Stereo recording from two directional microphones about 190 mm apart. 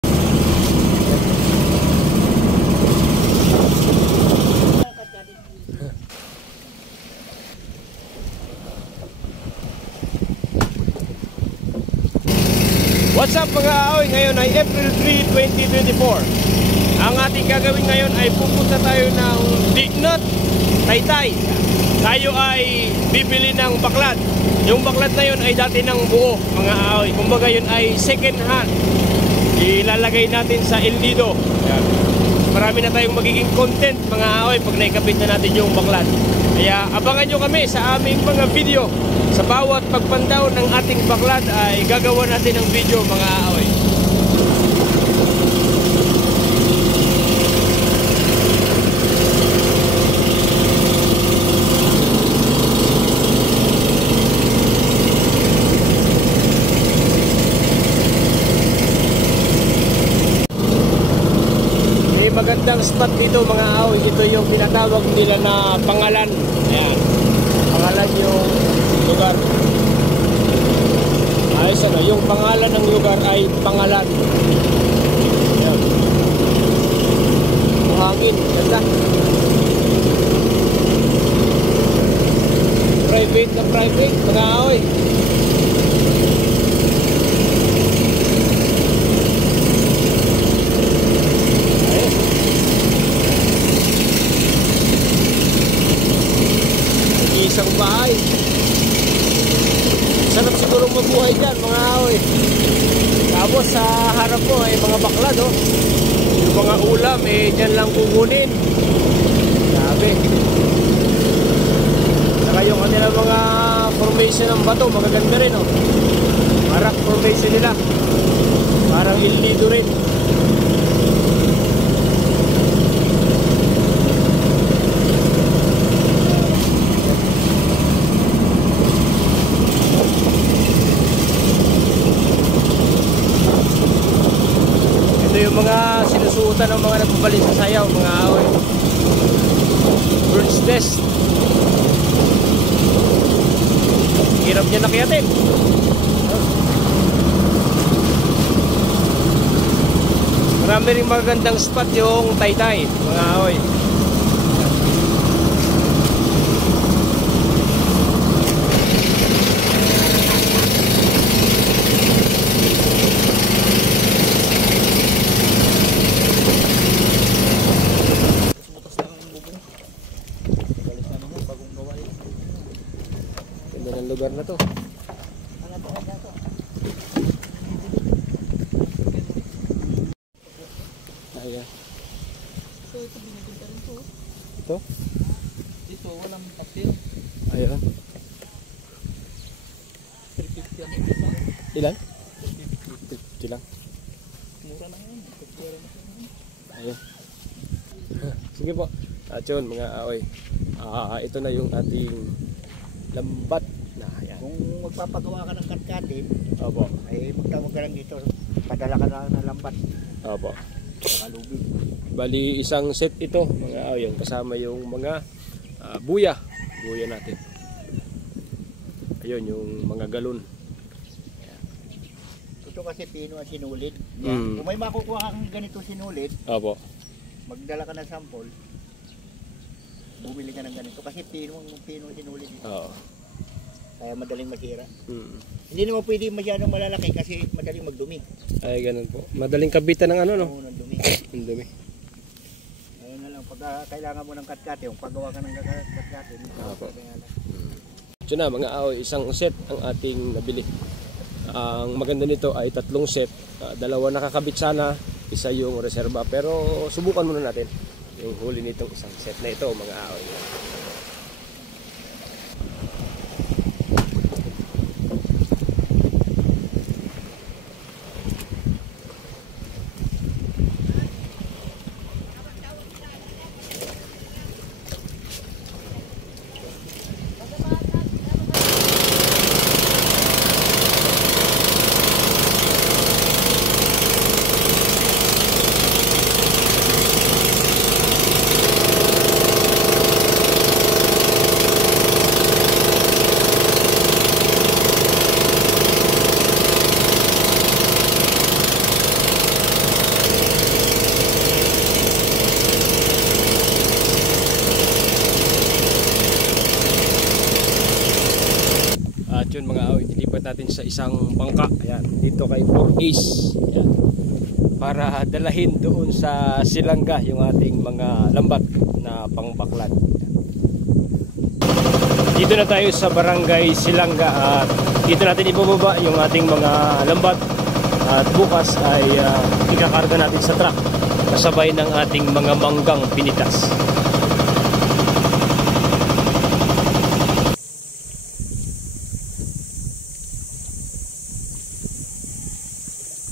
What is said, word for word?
What's up mga aoy? Ngayon ay April three, twenty twenty-four. Ang ating gagawin ngayon ay pupunta tayo ng Bignot, Taytay. Tayo ay bibili ng baklad. Yung baklad na yun ay dati ng buo mga aoy. Kumbaga yun ay second hand. Ilalagay natin sa El Nido. Yan. Marami na tayong magiging content mga aoy pag naikabit na natin yung baklad. Kaya abangan nyo kami sa aming mga video. Sa bawat pagpandaw ng ating baklad ay gagawa natin ng video mga aoy. May magandang spot dito mga aoy. Ito yung tinatawag nila na Pangalan. Ayan. Pangalan yung lugar. Ayos ano, yung pangalan ng lugar ay Pangalan. Ayan. Buhangin, ganda. Private na private, mga aoy. Isang bahay. Sarap siguro mabuhay dyan mga aoy. Tapos sa harap mo ay mga baklad oh. Yung mga ulam eh dyan lang kukunin. Sabi. Saka yung kanilang mga formation ng bato magaganda rin oh. Marak formation nila. Parang El Nido rin. Mga sinusuotan ng mga nagbabalik sa sayaw mga aoy. Bird's nest. Hirap niya nakiyatin. Marami rin magandang spot yung Taytay mga aoy. Lugar na to. Ayan. Ito, ito binibinta rin po. Ito? Ito, walang pastil. Ayan. three fifty ang isa. Ilan? three fifty lang. Mura lang yun. Ayan. Sige po. At yun mga aoy. Uh, ito na yung ating lambat na. Ayan. Kung magpapagawa ka ng katkati, opo, ay magtawag ka lang dito. Padala ka lang ng lambat. Opo. Kalubig. Bali isang set ito mga aoy. Kasama yung mga uh, buya. Buya natin. Ayun yung mga galon. Ito kasi pino ang sinulid. Mm. Kung may makukuha kang ganito sinulid, opo, magdala ka ng sample, bumili ka ng ganito. Kasi pino ang pino sinulid ito. Oo. Kaya madaling masira. Mm. Hindi naman pwede masyadong malalaki kasi madaling magdumi. Ay ganun po. Madaling kabitan ng ano no? Oo, ng dumi. Ng dumi. Ayun na lang. Pag kailangan mo ng katkate, yung paggawa ka ng katkate, opo. Ito na mga aoy, isang set ang ating nabili. Ang maganda nito ay tatlong set, uh, dalawa nakakabit sana, isa yung reserva, pero subukan muna natin yung huli nitong isang set na ito mga aoy. Yun mga aoy, dilipat natin sa isang bangka. Ayan, dito kay four Ace. Ayan. Para dalahin doon sa Silangga yung ating mga lambat na pangbaklad. Dito na tayo sa barangay Silangga at dito natin ibababa yung ating mga lambat at bukas ay uh, ikakarga natin sa truck kasabay ng ating mga manggang pinitas.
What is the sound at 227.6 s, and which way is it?
Speech, 10° right (ahead or behind).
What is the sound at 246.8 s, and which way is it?
Speech, 20° right (ahead or behind).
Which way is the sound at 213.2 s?
40° right (ahead or behind).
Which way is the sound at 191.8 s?
25° left (ahead or behind).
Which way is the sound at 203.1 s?
20° right (ahead or behind).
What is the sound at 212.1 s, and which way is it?
Speech, 25° right (ahead or behind).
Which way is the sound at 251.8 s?
25° right (ahead or behind).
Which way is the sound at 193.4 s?
20° left (ahead or behind).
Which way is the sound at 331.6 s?
Centre (ahead or behind).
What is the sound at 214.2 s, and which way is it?
Speech, 20° right (ahead or behind).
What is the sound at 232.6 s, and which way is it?
Speech, 25° left (ahead or behind).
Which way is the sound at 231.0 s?
10° right (ahead or behind).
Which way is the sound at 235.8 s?
45° right (ahead or behind).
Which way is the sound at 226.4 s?
35° left (ahead or behind).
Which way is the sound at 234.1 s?
35° right (ahead or behind).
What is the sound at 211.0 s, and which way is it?
Speech, 35° right (ahead or behind).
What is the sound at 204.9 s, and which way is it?
Speech, 30° right (ahead or behind).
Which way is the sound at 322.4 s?
Centre (ahead or behind).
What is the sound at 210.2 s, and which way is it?
Speech, 20° right (ahead or behind).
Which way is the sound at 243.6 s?
15° right (ahead or behind).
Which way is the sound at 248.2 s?
25° right (ahead or behind).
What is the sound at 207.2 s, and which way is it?
Speech, 65° right (ahead or behind).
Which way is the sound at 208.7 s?
10° right (ahead or behind).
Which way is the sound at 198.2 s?
20° right (ahead or behind).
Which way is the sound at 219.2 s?
10° right (ahead or behind).